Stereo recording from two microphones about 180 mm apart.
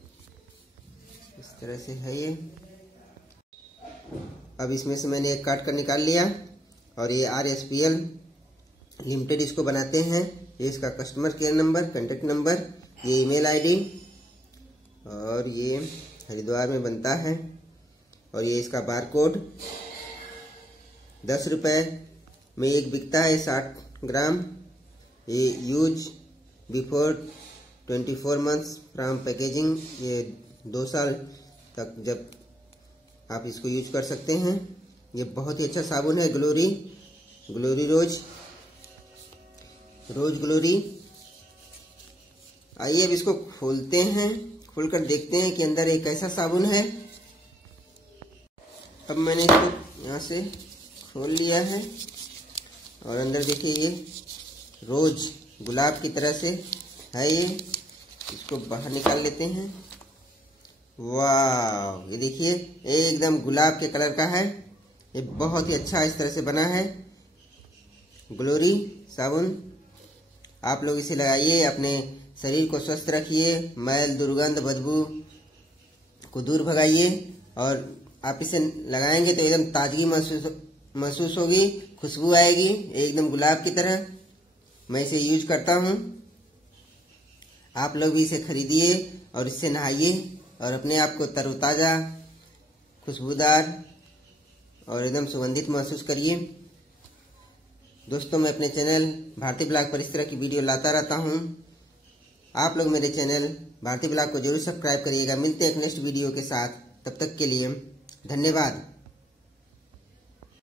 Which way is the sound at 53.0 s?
20° left (ahead or behind).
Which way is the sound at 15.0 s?
20° left (ahead or behind).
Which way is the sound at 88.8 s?
25° left (ahead or behind).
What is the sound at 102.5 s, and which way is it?
A man's voice, 20° left (ahead or behind).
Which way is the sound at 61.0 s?
20° left (ahead or behind).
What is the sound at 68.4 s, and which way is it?
Speech, 20° left (ahead or behind).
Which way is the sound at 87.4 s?
20° left (ahead or behind).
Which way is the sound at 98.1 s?
25° left (ahead or behind).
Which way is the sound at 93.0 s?
25° left (ahead or behind).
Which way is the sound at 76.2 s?
25° left (ahead or behind).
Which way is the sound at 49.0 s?
20° left (ahead or behind).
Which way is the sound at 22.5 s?
20° left (ahead or behind).